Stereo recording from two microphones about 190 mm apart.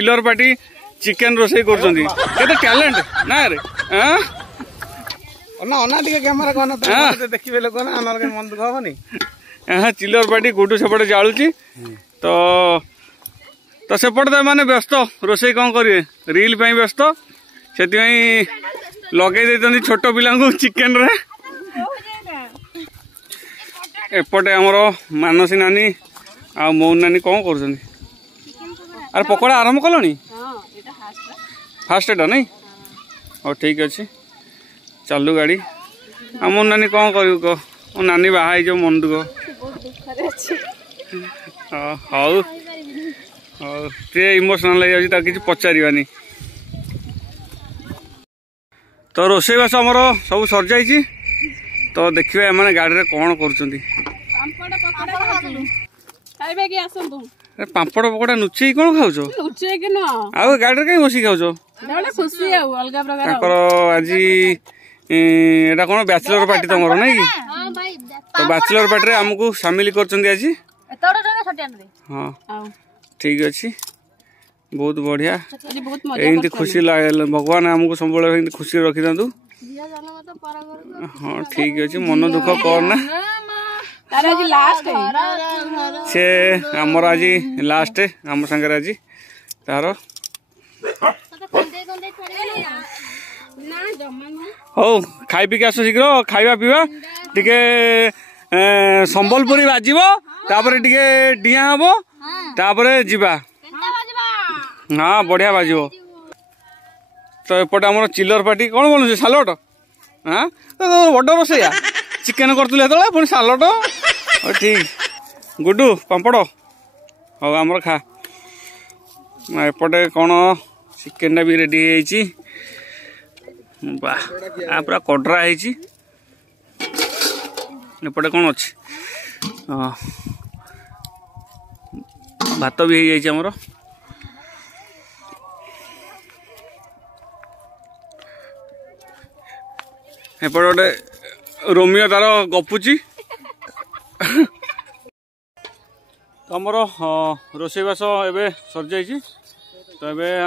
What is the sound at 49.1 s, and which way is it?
Speech, 10° left (ahead or behind).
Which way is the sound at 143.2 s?
30° right (ahead or behind).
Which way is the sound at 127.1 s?
30° left (ahead or behind).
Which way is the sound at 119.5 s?
10° left (ahead or behind).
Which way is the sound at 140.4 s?
5° left (ahead or behind).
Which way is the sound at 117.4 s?
10° left (ahead or behind).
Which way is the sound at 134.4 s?
15° left (ahead or behind).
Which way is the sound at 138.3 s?
10° left (ahead or behind).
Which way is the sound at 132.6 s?
10° left (ahead or behind).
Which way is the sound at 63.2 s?
10° left (ahead or behind).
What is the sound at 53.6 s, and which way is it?
Cricket, 20° left (ahead or behind).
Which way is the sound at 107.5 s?
5° left (ahead or behind).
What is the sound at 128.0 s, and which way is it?
Speech, 5° left (ahead or behind).